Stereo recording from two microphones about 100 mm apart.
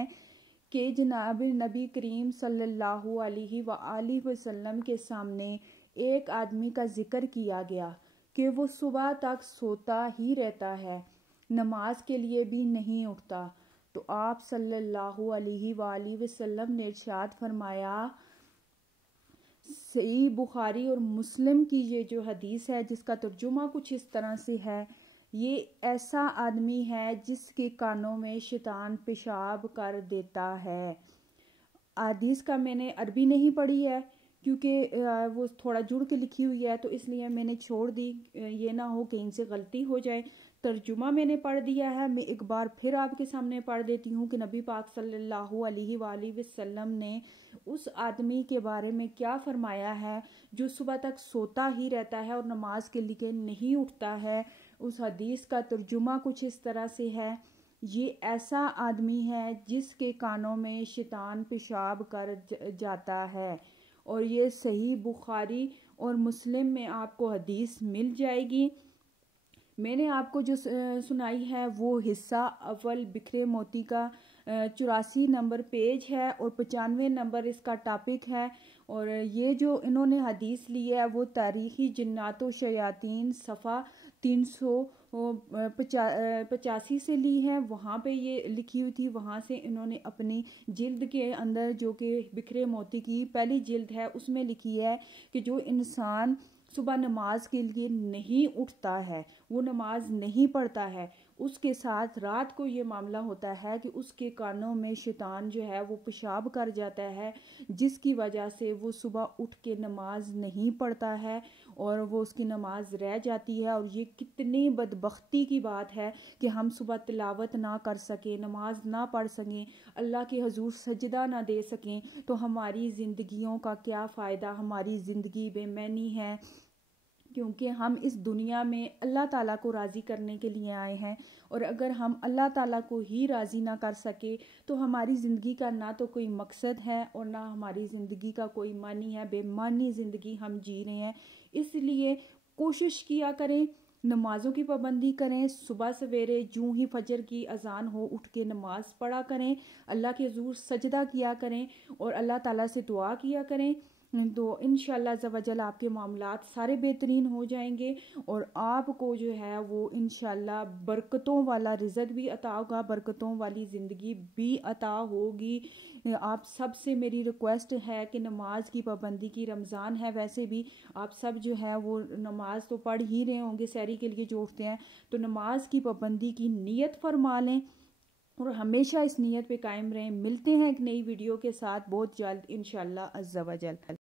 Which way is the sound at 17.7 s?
45° right (ahead or behind).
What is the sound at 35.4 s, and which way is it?
Speech, 50° right (ahead or behind).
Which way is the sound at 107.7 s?
35° right (ahead or behind).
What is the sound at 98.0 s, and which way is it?
A woman's voice, 60° right (ahead or behind).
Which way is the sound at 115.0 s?
45° right (ahead or behind).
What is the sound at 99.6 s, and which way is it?
Speech, 55° right (ahead or behind).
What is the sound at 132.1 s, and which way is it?
A woman's voice, 35° right (ahead or behind).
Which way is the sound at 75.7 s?
60° right (ahead or behind).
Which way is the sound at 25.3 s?
45° right (ahead or behind).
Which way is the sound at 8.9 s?
45° right (ahead or behind).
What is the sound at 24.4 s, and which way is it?
A woman's voice, 30° right (ahead or behind).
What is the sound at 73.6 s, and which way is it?
Speech, 35° right (ahead or behind).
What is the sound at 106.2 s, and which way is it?
A woman's voice, 40° right (ahead or behind).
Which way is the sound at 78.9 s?
50° right (ahead or behind).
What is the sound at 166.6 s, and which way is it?
A woman's voice, 60° right (ahead or behind).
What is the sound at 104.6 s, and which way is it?
A woman's voice, 35° right (ahead or behind).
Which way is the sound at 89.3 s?
55° right (ahead or behind).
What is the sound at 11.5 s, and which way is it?
A woman's voice, 30° right (ahead or behind).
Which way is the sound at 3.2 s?
50° right (ahead or behind).